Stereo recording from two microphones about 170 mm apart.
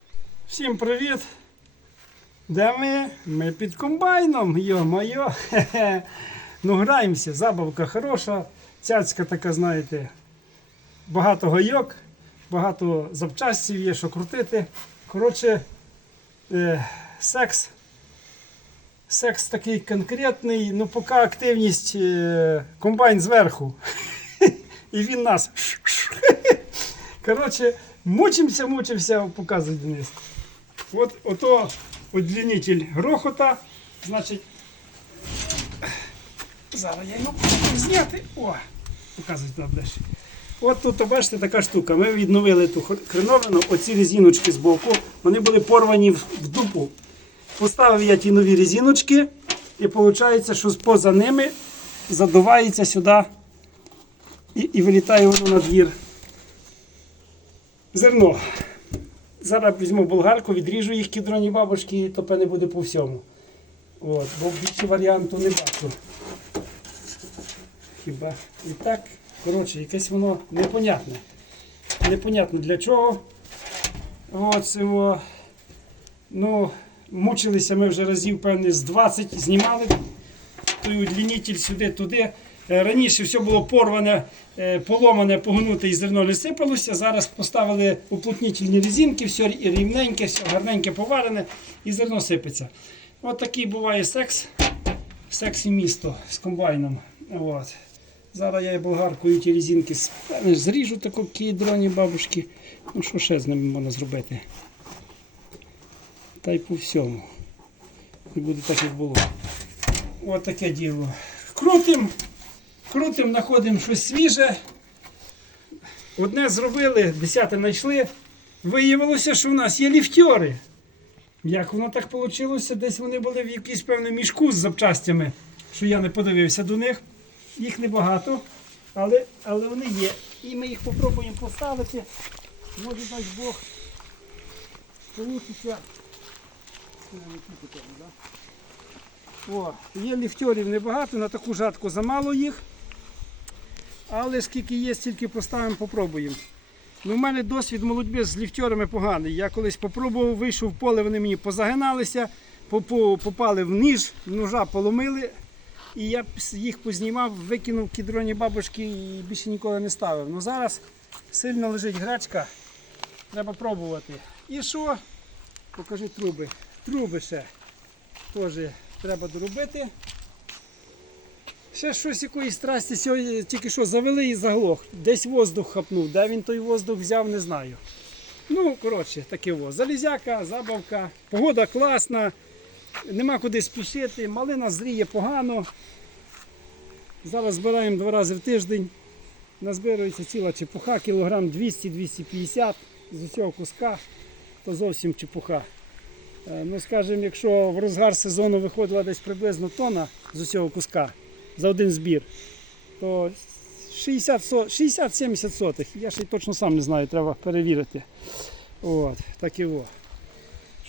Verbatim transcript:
Всім привіт! Де ми? Ми під комбайном, йо-моє. Ну граємося, забавка хороша, цяцька така, знаєте, багато гайок, багато запчастів є, що крутити. Коротше, е, секс, секс такий конкретний, ну поки активність е, комбайн зверху. І він нас. Коротше, мучимося, мучимося, показує Денис. От ото удлінитель грохота, значить, зараз я його хочу зняти. О, показують нам далі. От тут, бачите, така штука. Ми відновили ту хреновину, оці резиночки з боку, вони були порвані в дупу. Поставив я ті нові резиночки і виходить, що поза ними задувається сюди і, і вилітає воно на двір. Зерно. Зараз візьму болгарку, відріжу їх кідроні бабушки, і то певне буде по всьому. От, бо більше варіанту не бачу. Хіба і так, коротше, якесь воно непонятне. Непонятно для чого. От цього. Ну, мучилися ми вже разів, певне, з двадцять, знімали той удлінитель сюди-туди. Раніше все було порване, поломане, погнуте і зерно не сипалося. Зараз поставили уплотнительні резинки, все рівненьке, все гарненьке поварене і зерно сипеться. От такий буває секс, секс і місто з комбайном. От. Зараз я болгаркою ті резинки зріжу, такі дроні бабушки. Ну що ще з ними можна зробити? Та й по всьому. І буде так, як було. От таке діло. Крутим. Крутим, знаходимо щось свіже. Одне зробили, десяте знайшли. Виявилося, що в нас є ліфтери. Як воно так вийшло? Десь вони були в якійсь певному мішку з запчастями, що я не подивився до них. Їх небагато, але, але вони є. І ми їх спробуємо поставити. Може, дай Бог, вийде. О, є ліфтерів небагато, на таку жатку замало їх. Але скільки є, стільки поставимо, попробуємо. Ну, у мене досвід молодьби з ліфтерами поганий. Я колись попробував, вийшов в поле, вони мені позагиналися, попали в ніж, ножа поломили. І я їх познімав, викинув кідроні бабушки і більше ніколи не ставив. Ну зараз сильно лежить гречка, треба пробувати. І що? Покажу труби. Труби ще теж треба доробити. Ще щось якоїсь страсті сьогодні тільки що завели і заглох. Десь воздух хапнув, де він той воздух взяв, не знаю. Ну, коротше, таке во. Залізяка, забавка, погода класна, нема куди спішити, малина зріє погано. Зараз збираємо два рази в тиждень. Назбирується ціла чепуха, кілограм двісті - двісті п'ятдесят з усього куска, то зовсім чепуха. Ну, скажімо, якщо в розгар сезону виходила десь приблизно тонна з усього куска за один збір, то шістдесят - сімдесят сотих. Я ще й точно сам не знаю, треба перевірити. От, так і во.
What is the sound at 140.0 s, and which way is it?
Speech, 25° left (ahead or behind).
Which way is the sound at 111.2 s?
55° left (ahead or behind).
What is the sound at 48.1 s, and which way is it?
Speech, 40° left (ahead or behind).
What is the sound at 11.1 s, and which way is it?
Speech, 25° left (ahead or behind).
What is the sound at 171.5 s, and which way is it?
Speech, 50° right (ahead or behind).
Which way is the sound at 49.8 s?
25° left (ahead or behind).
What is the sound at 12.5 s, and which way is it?
Speech, 10° left (ahead or behind).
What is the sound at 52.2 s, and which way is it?
Speech, centre (ahead or behind).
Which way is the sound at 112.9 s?
55° left (ahead or behind).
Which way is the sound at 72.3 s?
60° left (ahead or behind).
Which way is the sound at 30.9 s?
90° left.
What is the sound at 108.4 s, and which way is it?
Speech, 55° left (ahead or behind).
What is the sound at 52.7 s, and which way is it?
Speech, 25° left (ahead or behind).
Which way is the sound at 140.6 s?
10° left (ahead or behind).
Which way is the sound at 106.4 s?
60° left (ahead or behind).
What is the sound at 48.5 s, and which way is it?
Speech, 65° left (ahead or behind).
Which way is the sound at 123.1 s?
90° left.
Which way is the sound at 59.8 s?
40° left (ahead or behind).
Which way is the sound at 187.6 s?
55° right (ahead or behind).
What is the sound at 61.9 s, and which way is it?
Speech, 30° left (ahead or behind).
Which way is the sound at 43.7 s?
30° left (ahead or behind).